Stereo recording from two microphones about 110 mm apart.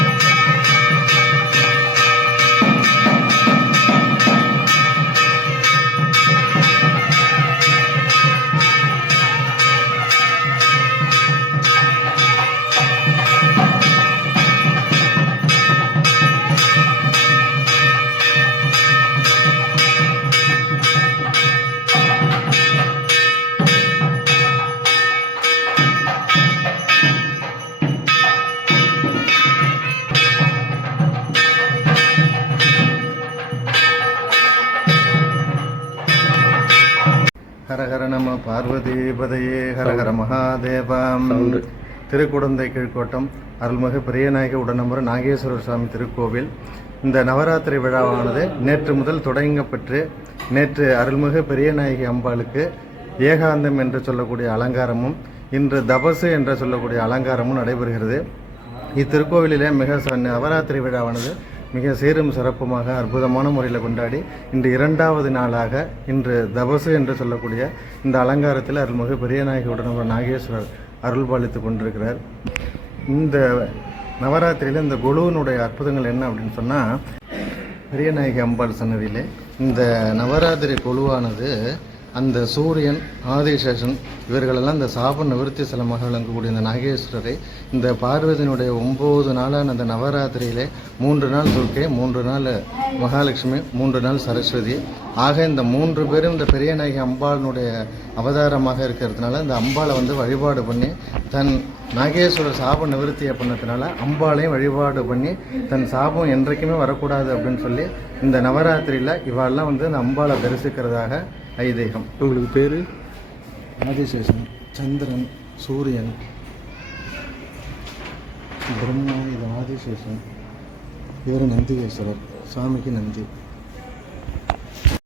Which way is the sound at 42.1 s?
5° left (ahead or behind).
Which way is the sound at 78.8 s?
5° left (ahead or behind).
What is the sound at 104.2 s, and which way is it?
Speech, 25° left (ahead or behind).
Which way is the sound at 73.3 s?
10° right (ahead or behind).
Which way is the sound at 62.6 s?
Centre (ahead or behind).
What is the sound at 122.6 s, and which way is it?
A man's voice, 35° right (ahead or behind).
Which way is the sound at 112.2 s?
30° left (ahead or behind).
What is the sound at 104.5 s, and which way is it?
A man's voice, 10° left (ahead or behind).